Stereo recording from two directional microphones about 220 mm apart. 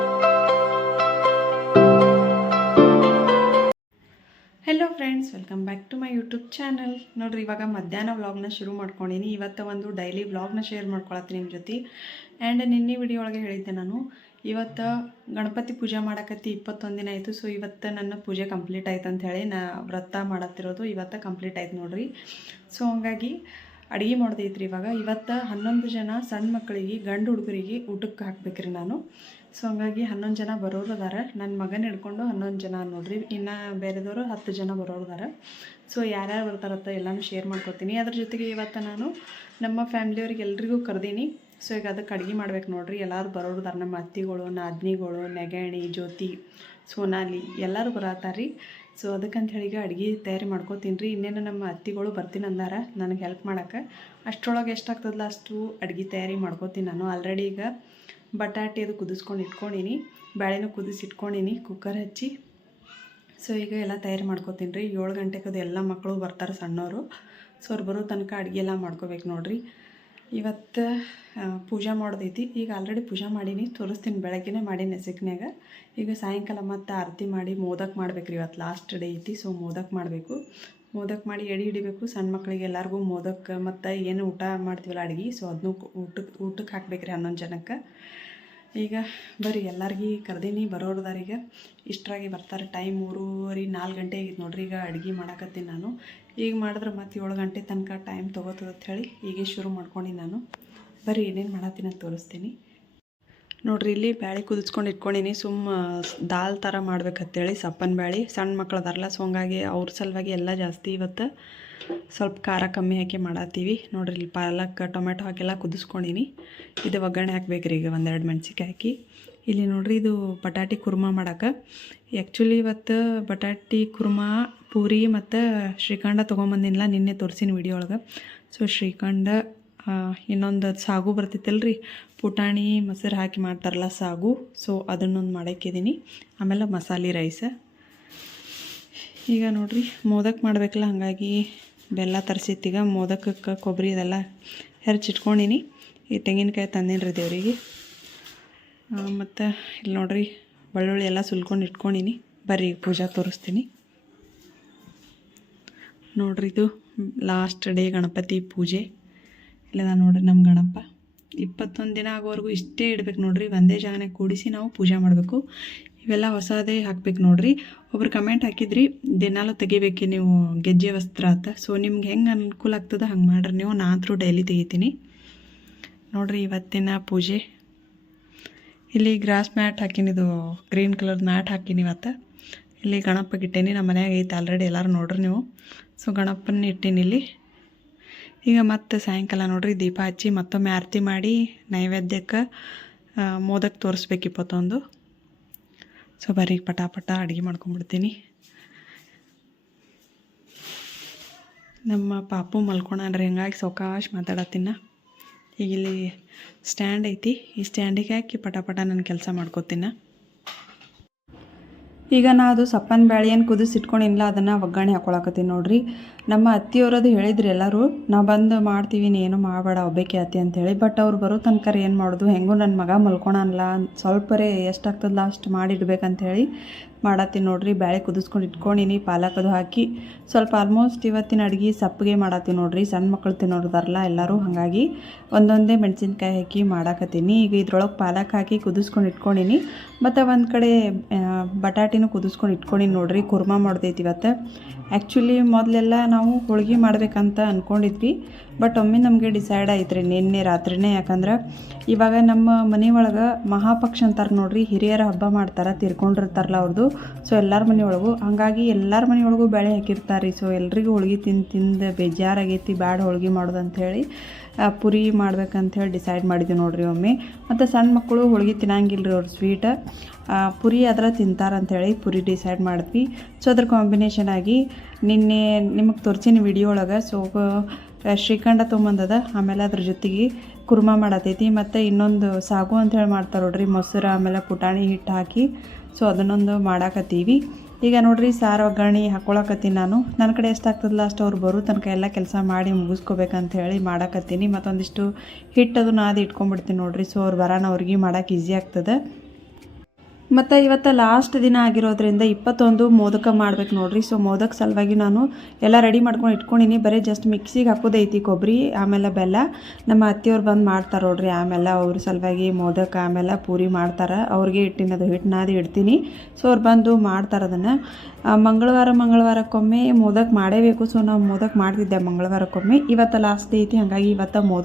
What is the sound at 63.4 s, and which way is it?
Speech, centre (ahead or behind).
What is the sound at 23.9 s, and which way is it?
Speech, 5° right (ahead or behind).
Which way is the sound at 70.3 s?
Centre (ahead or behind).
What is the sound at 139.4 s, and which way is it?
Speech, 5° right (ahead or behind).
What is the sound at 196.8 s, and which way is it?
A woman's voice, 5° right (ahead or behind).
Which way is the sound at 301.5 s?
5° left (ahead or behind).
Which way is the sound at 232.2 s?
Centre (ahead or behind).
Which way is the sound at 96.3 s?
Centre (ahead or behind).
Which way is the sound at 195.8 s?
5° left (ahead or behind).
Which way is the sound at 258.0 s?
15° right (ahead or behind).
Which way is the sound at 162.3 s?
Centre (ahead or behind).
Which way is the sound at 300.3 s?
15° left (ahead or behind).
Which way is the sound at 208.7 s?
5° right (ahead or behind).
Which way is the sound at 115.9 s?
5° left (ahead or behind).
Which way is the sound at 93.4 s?
Centre (ahead or behind).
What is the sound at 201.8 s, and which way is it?
A woman's voice, 5° right (ahead or behind).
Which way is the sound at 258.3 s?
5° right (ahead or behind).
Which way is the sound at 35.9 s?
5° right (ahead or behind).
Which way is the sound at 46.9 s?
5° right (ahead or behind).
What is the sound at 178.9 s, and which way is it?
Speech, centre (ahead or behind).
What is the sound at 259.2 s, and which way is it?
Speech, 15° right (ahead or behind).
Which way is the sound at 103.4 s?
5° left (ahead or behind).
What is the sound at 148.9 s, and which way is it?
Speech, 5° right (ahead or behind).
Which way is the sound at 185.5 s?
Centre (ahead or behind).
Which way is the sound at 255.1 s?
Centre (ahead or behind).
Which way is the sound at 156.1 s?
10° left (ahead or behind).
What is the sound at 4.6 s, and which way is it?
A woman's voice, centre (ahead or behind).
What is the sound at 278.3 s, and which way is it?
Speech, centre (ahead or behind).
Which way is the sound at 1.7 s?
Centre (ahead or behind).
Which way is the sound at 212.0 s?
5° left (ahead or behind).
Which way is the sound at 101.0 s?
Centre (ahead or behind).